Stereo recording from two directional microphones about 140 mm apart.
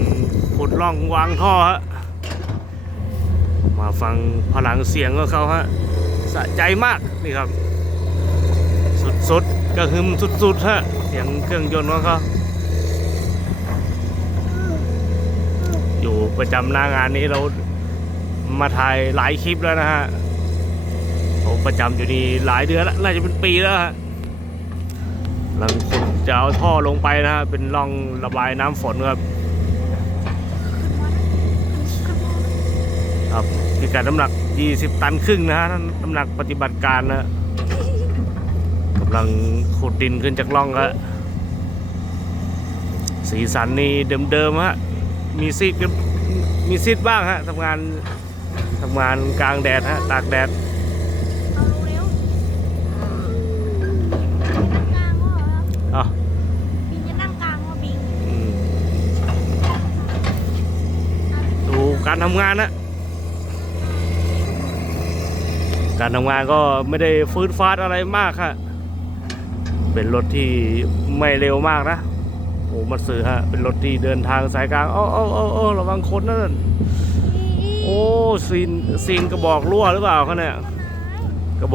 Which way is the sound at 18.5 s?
5° left (ahead or behind).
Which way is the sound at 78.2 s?
10° left (ahead or behind).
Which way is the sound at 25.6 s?
5° right (ahead or behind).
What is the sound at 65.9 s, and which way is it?
Speech, centre (ahead or behind).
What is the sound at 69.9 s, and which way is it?
Speech, 15° left (ahead or behind).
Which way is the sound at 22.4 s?
10° right (ahead or behind).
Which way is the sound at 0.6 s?
Centre (ahead or behind).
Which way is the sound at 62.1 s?
5° left (ahead or behind).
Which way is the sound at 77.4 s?
70° left (ahead or behind).